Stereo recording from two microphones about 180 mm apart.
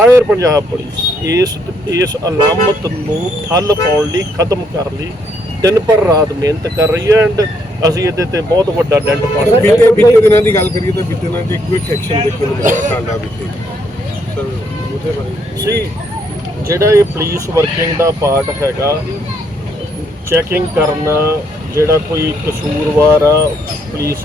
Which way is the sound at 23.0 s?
15° right (ahead or behind).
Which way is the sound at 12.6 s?
45° right (ahead or behind).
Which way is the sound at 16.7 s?
15° right (ahead or behind).